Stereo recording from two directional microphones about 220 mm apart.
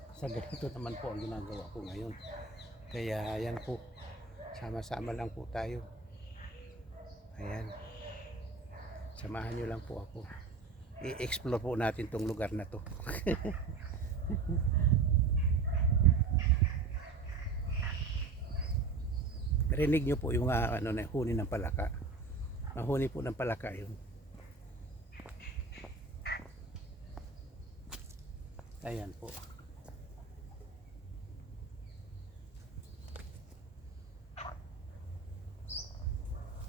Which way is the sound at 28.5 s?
5° right (ahead or behind).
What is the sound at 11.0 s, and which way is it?
Speech, 5° left (ahead or behind).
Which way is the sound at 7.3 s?
5° left (ahead or behind).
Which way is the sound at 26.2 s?
45° left (ahead or behind).